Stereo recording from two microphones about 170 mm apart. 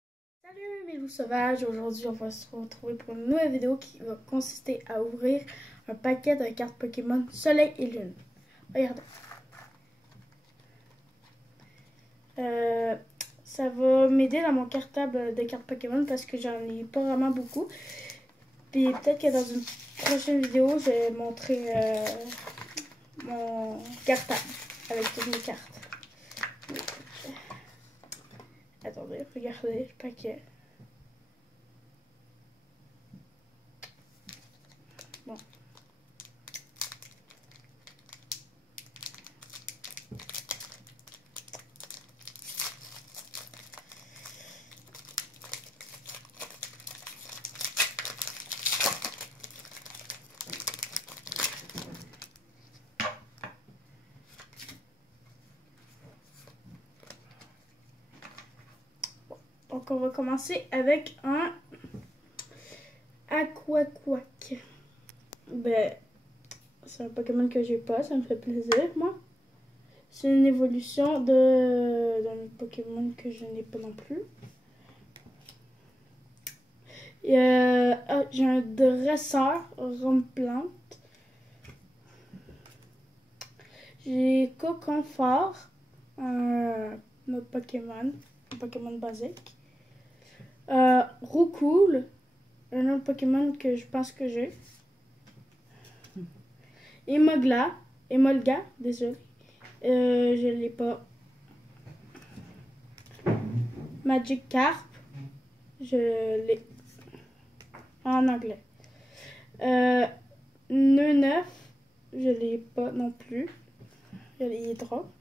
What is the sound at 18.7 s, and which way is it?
Speech, 5° left (ahead or behind).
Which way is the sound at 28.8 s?
Centre (ahead or behind).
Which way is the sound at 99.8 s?
Centre (ahead or behind).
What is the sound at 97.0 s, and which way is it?
Speech, 5° left (ahead or behind).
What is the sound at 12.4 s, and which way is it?
Speech, 10° left (ahead or behind).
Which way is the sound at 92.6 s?
Centre (ahead or behind).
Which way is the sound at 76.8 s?
5° left (ahead or behind).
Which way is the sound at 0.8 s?
5° right (ahead or behind).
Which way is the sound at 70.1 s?
Centre (ahead or behind).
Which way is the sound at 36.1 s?
55° left (ahead or behind).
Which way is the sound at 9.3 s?
15° left (ahead or behind).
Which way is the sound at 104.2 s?
5° left (ahead or behind).